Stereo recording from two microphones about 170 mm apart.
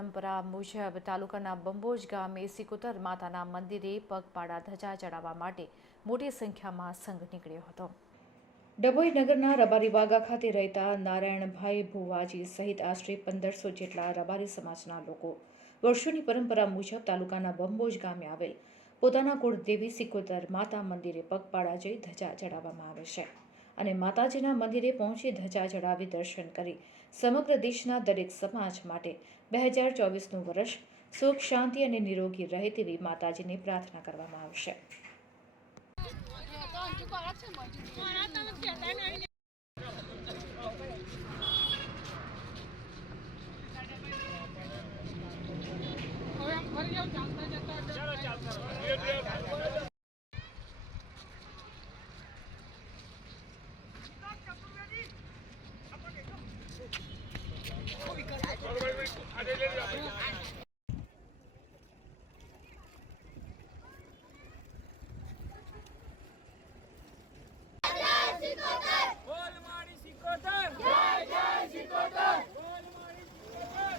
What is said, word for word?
પરંપરા મુજબ તાલુકાના બંબોજ ગામે સિકોતર માતાના મંદિરે પગપાળા ધજા ચડાવવા માટે મોટી સંખ્યામાં સંઘ નીકળ્યો હતો. ડભોઈ નગરના રબારી વાગા ખાતે રહેતા નારાયણભાઈ ભુવાજી સહિત આશરે પંદરસો જેટલા રબારી સમાજના લોકો વર્ષોની પરંપરા મુજબ તાલુકાના બંબોજ ગામે આવેલ પોતાના કુળદેવી સિકોતર માતા મંદિરે પગપાળા જઈ ધજા ચડાવવામાં આવે છે અને માતાજીના મંદિરે પહોંચી ધજા ચડાવી દર્શન કરી સમગ્ર દેશના દરેક સમાજ માટે બે હજાર ચોવીસનું વર્ષ સુખ શાંતિ અને નિરોગી રહે તેવી માતાજીની પ્રાર્થના કરવામાં આવશે.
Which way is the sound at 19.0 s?
35° left (ahead or behind).